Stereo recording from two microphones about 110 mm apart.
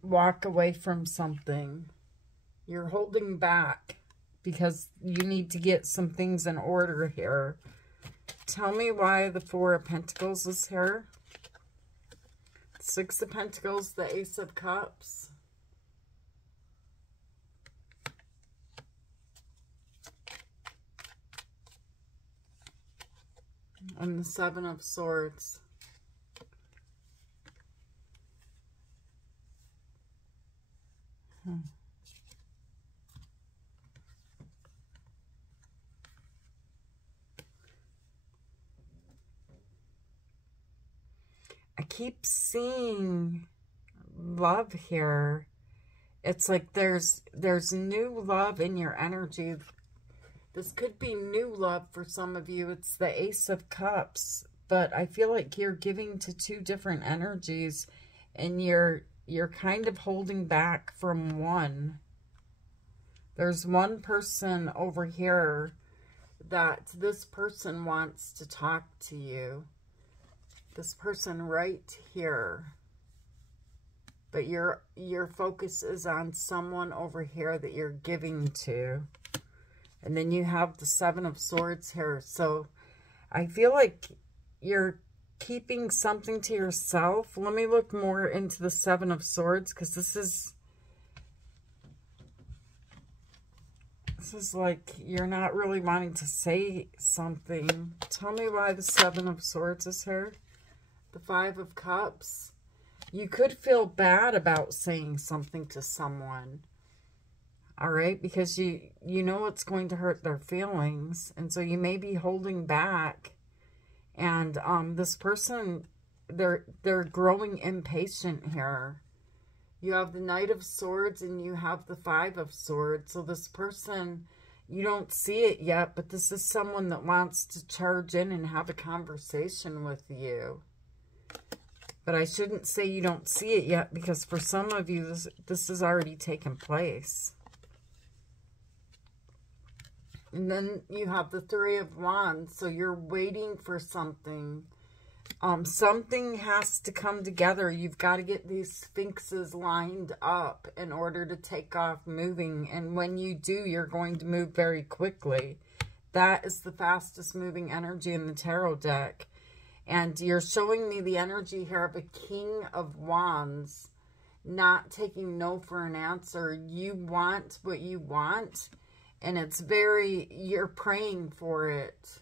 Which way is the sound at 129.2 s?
35° right (ahead or behind).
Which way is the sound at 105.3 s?
25° right (ahead or behind).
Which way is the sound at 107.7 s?
30° right (ahead or behind).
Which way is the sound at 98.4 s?
35° right (ahead or behind).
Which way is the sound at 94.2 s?
25° right (ahead or behind).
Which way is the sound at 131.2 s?
20° right (ahead or behind).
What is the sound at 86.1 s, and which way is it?
Speech, 30° right (ahead or behind).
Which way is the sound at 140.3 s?
35° right (ahead or behind).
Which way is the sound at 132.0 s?
30° right (ahead or behind).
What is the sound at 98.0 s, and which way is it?
Speech, 10° right (ahead or behind).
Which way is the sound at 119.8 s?
35° right (ahead or behind).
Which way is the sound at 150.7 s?
30° right (ahead or behind).